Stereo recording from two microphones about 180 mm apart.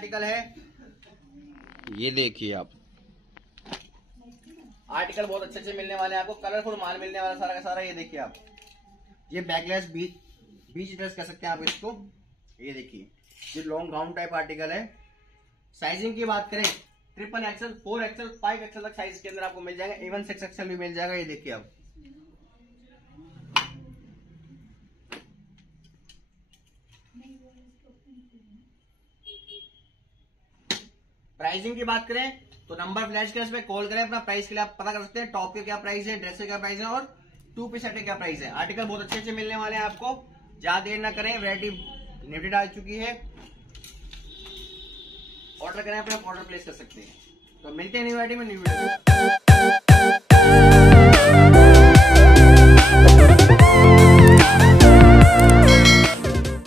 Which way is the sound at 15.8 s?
15° right (ahead or behind).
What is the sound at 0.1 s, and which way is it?
Speech, 15° right (ahead or behind).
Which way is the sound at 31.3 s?
10° right (ahead or behind).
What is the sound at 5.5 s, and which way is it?
A man's voice, 15° right (ahead or behind).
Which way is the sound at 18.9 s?
10° right (ahead or behind).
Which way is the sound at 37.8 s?
15° right (ahead or behind).